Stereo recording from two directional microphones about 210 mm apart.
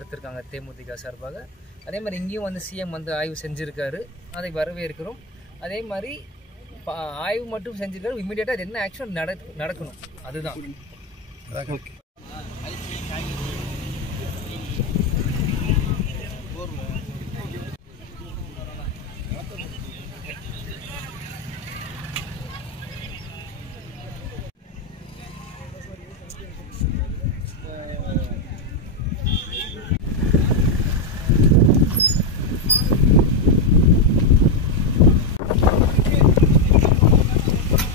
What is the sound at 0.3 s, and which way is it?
Speech, 5° left (ahead or behind).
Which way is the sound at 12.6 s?
30° left (ahead or behind).